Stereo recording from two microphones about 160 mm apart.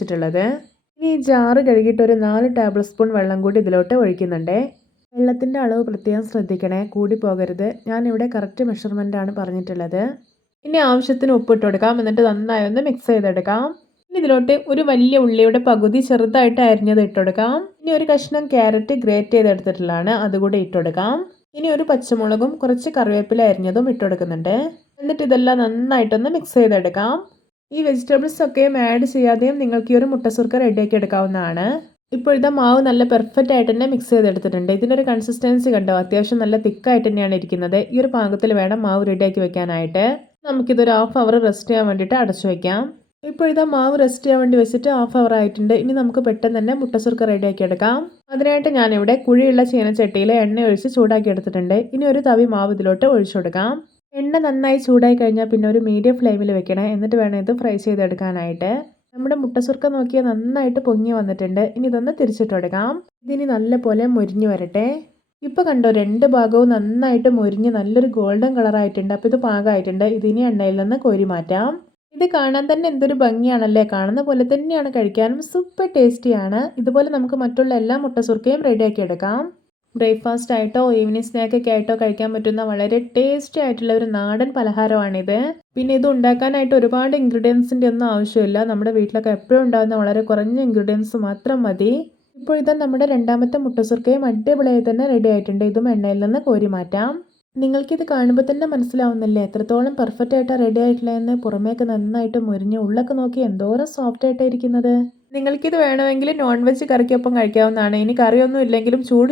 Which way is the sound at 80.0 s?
25° left (ahead or behind).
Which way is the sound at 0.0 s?
25° left (ahead or behind).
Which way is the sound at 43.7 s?
30° left (ahead or behind).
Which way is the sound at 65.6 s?
25° left (ahead or behind).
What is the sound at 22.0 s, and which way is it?
Speech, 20° left (ahead or behind).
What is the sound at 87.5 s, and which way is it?
Speech, 25° left (ahead or behind).